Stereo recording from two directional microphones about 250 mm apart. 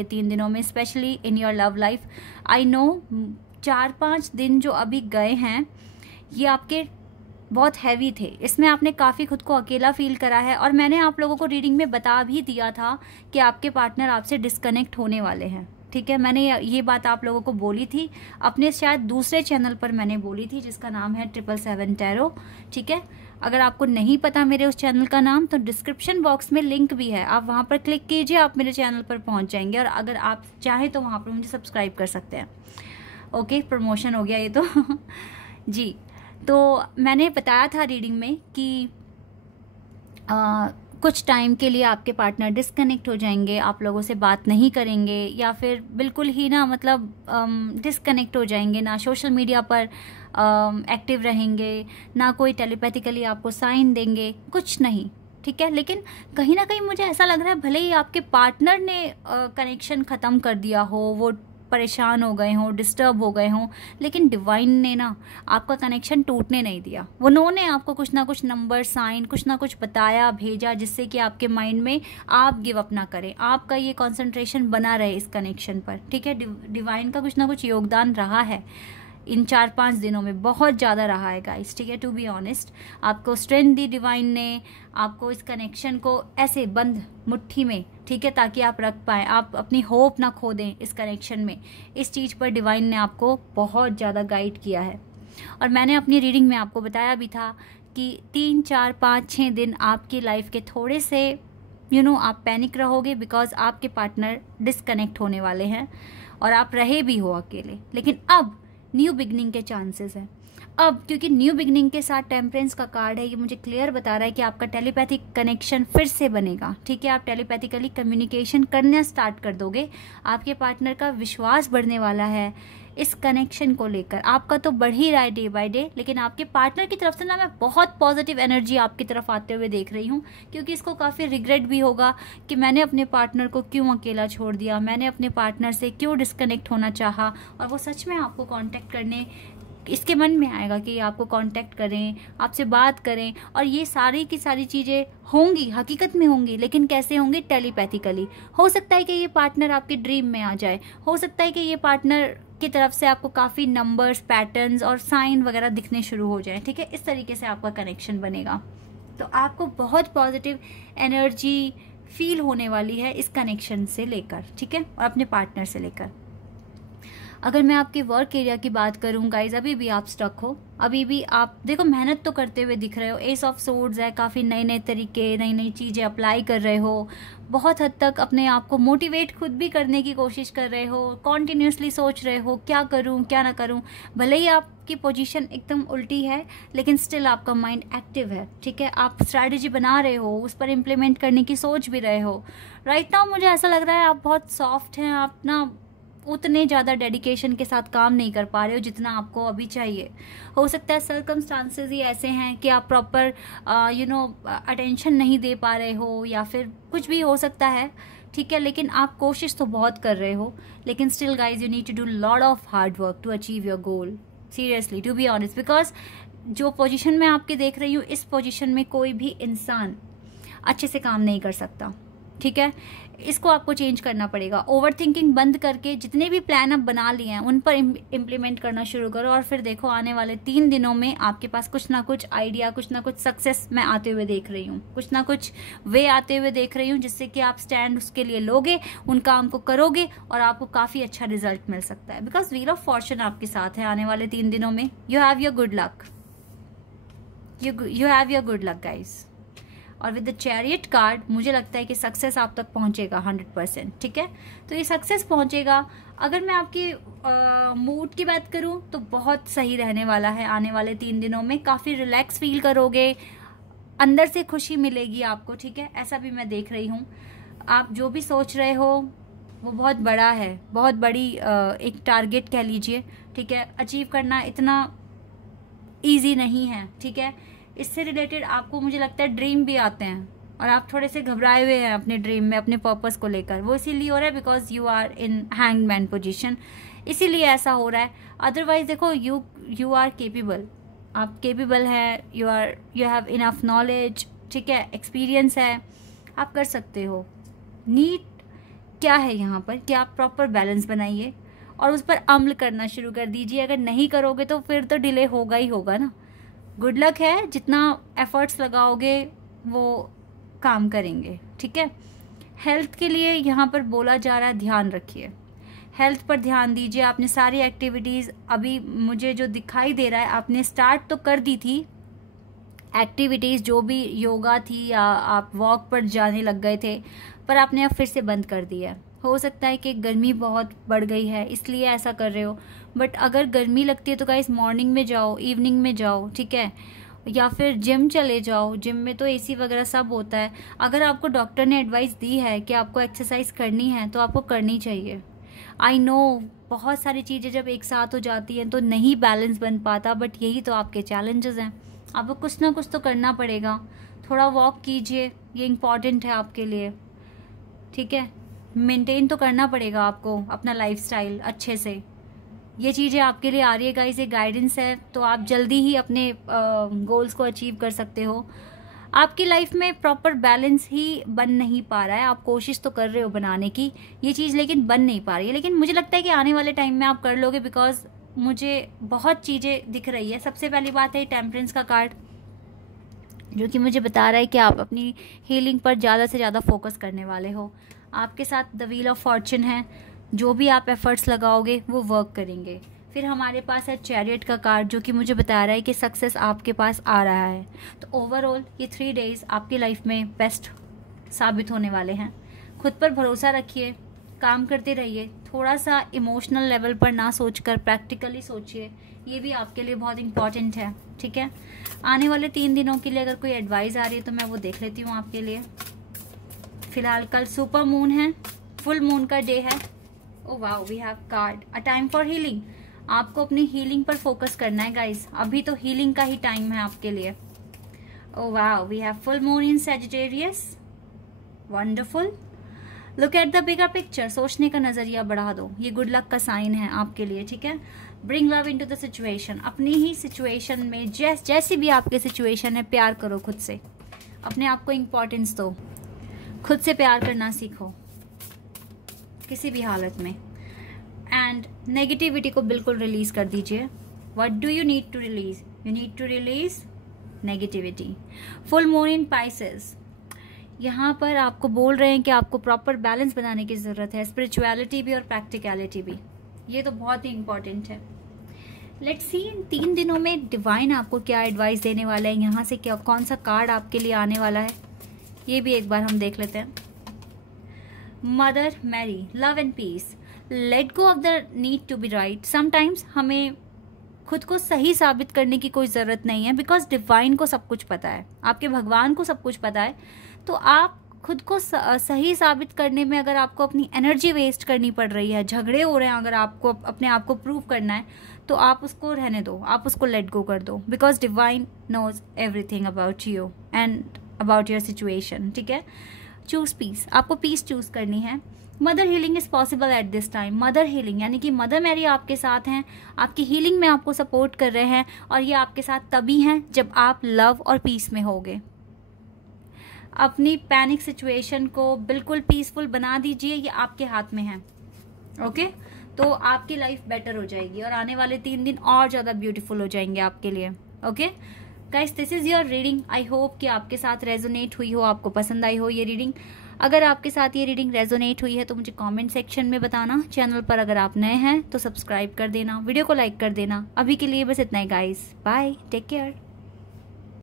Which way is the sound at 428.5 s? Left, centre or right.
Right.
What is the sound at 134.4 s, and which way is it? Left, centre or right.
A woman's voice, right.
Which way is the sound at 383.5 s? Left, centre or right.
Right.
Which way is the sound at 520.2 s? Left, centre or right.
Right.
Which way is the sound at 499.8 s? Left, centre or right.
Right.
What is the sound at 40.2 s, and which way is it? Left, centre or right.
A woman's voice, right.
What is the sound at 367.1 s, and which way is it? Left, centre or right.
Speech, right.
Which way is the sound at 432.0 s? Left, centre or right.
Right.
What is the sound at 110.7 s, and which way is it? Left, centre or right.
A woman's voice, right.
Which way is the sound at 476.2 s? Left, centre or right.
Right.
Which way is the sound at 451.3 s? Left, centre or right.
Right.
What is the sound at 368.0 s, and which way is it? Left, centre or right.
A woman's voice, right.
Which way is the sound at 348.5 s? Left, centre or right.
Right.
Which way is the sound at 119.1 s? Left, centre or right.
Right.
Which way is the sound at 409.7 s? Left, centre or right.
Right.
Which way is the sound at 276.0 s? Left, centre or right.
Right.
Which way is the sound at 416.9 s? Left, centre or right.
Right.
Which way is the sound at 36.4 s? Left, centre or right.
Right.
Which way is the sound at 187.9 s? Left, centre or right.
Right.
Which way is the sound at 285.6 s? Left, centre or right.
Right.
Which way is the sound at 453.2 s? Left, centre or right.
Right.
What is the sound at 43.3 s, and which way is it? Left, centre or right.
A woman's voice, right.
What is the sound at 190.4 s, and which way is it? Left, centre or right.
A woman's voice, right.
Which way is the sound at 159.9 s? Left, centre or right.
Right.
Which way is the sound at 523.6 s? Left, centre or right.
Right.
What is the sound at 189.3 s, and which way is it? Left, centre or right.
Speech, right.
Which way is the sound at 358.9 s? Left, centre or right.
Right.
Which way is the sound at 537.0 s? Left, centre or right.
Right.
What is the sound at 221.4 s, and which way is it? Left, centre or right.
A woman's voice, right.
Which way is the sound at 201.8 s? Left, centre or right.
Right.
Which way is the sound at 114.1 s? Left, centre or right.
Right.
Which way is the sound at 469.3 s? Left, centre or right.
Right.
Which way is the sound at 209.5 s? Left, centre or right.
Right.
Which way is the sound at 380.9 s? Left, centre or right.
Right.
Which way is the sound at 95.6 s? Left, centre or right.
Right.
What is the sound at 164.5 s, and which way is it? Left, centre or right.
A woman's voice, right.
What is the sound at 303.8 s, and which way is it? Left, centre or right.
A woman's voice, right.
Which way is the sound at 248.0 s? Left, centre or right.
Right.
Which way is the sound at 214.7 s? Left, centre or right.
Right.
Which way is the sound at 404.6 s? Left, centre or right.
Right.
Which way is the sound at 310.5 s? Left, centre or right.
Right.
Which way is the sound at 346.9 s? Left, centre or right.
Right.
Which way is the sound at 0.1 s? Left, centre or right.
Right.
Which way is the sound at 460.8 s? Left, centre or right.
Right.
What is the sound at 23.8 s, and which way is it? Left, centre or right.
A woman's voice, right.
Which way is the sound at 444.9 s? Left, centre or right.
Right.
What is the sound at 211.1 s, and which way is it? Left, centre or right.
A woman's voice, right.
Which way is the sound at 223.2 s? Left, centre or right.
Right.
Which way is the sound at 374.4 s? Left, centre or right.
Right.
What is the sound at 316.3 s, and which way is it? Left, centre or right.
A woman's voice, right.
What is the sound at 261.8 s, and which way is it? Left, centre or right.
Speech, right.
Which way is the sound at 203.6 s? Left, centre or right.
Right.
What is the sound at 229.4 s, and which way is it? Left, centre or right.
A woman's voice, right.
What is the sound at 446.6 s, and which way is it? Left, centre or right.
A woman's voice, right.